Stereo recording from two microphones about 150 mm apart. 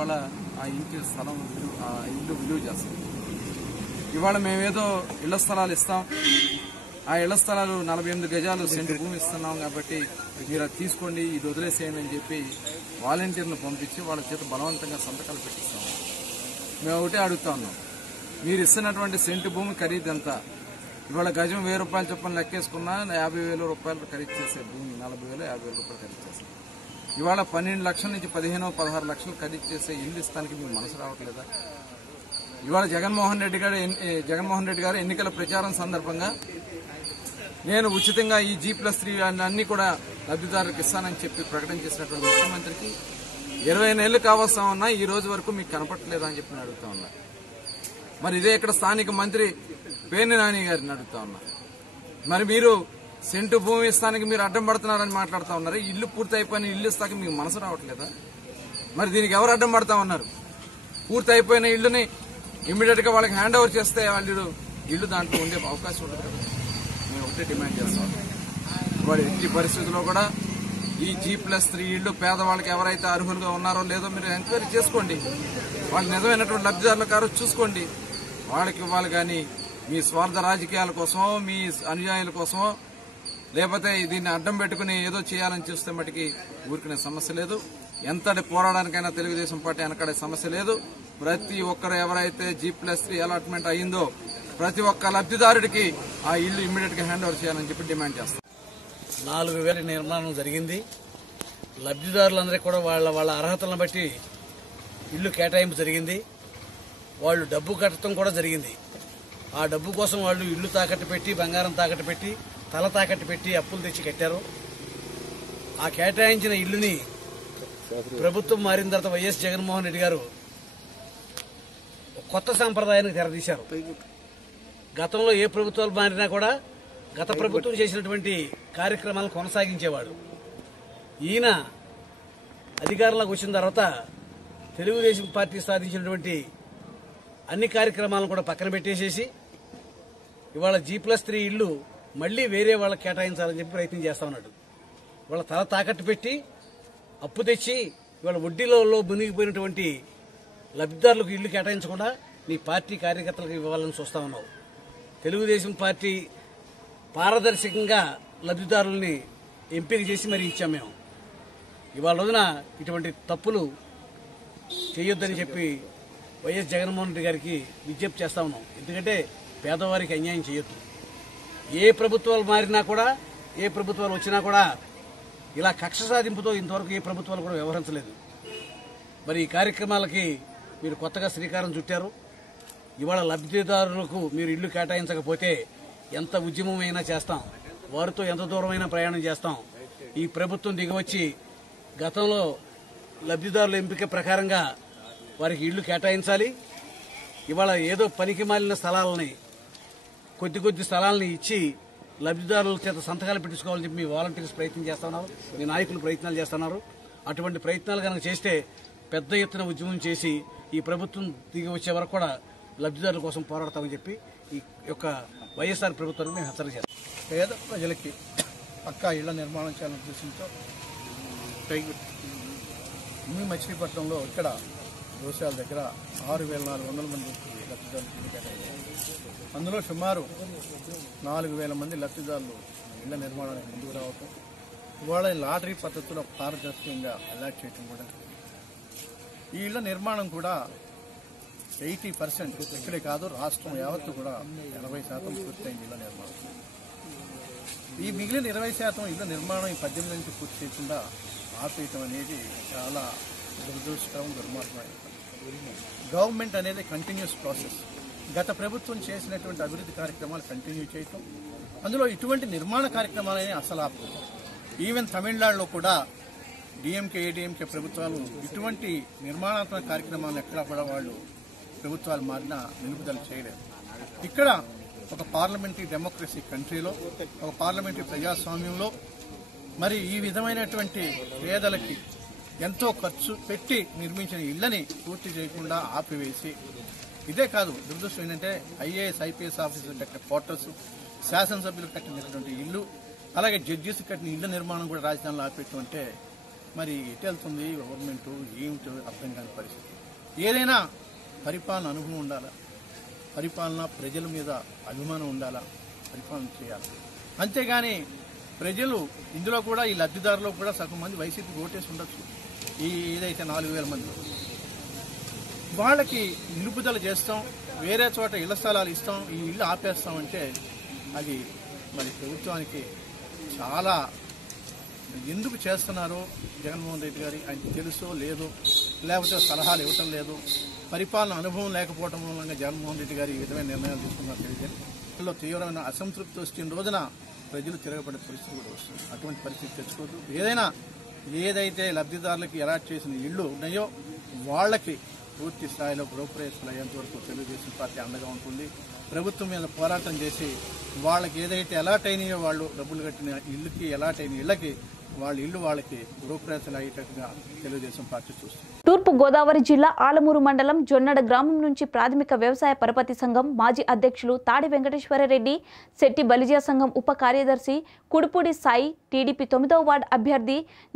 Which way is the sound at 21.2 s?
Centre (ahead or behind).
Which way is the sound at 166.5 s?
10° left (ahead or behind).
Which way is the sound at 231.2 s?
Centre (ahead or behind).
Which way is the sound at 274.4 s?
Centre (ahead or behind).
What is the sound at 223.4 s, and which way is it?
A man's voice, centre (ahead or behind).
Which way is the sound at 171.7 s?
5° left (ahead or behind).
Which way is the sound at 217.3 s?
5° left (ahead or behind).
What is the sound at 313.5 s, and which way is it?
Speech, 5° right (ahead or behind).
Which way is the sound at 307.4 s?
5° right (ahead or behind).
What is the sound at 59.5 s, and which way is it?
A man's voice, centre (ahead or behind).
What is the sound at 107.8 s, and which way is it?
A man's voice, 5° right (ahead or behind).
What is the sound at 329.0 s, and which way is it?
A man's voice, 5° right (ahead or behind).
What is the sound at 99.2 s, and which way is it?
A man's voice, 5° right (ahead or behind).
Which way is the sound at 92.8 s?
Centre (ahead or behind).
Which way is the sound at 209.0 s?
5° left (ahead or behind).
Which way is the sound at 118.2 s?
5° right (ahead or behind).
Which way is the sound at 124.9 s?
5° left (ahead or behind).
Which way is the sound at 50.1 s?
15° right (ahead or behind).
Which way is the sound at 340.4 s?
Centre (ahead or behind).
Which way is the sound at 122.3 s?
5° right (ahead or behind).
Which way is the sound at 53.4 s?
Centre (ahead or behind).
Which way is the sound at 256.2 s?
5° right (ahead or behind).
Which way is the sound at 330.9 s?
5° right (ahead or behind).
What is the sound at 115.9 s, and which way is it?
A man's voice, 10° right (ahead or behind).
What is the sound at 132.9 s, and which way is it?
A man's voice, 10° left (ahead or behind).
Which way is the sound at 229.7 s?
Centre (ahead or behind).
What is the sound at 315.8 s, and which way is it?
A man's voice, 10° right (ahead or behind).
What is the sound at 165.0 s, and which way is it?
Speech, 5° left (ahead or behind).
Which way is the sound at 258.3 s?
5° right (ahead or behind).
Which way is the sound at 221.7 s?
5° left (ahead or behind).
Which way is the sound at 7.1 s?
Centre (ahead or behind).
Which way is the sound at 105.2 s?
5° right (ahead or behind).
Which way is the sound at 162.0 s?
Centre (ahead or behind).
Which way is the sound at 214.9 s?
10° left (ahead or behind).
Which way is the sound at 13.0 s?
5° left (ahead or behind).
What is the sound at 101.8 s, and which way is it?
A man's voice, centre (ahead or behind).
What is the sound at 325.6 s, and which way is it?
A man's voice, 10° right (ahead or behind).